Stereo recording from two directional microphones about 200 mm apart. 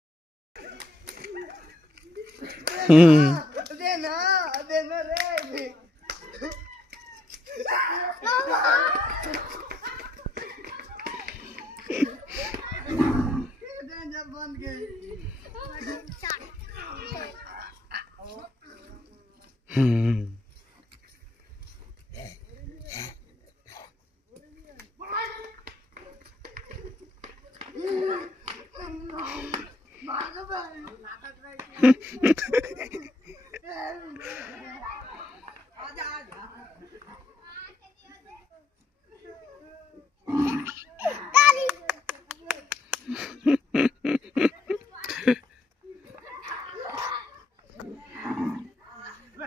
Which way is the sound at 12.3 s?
10° right (ahead or behind).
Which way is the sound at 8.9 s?
45° right (ahead or behind).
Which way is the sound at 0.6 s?
55° right (ahead or behind).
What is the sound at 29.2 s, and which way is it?
Dishes, 5° right (ahead or behind).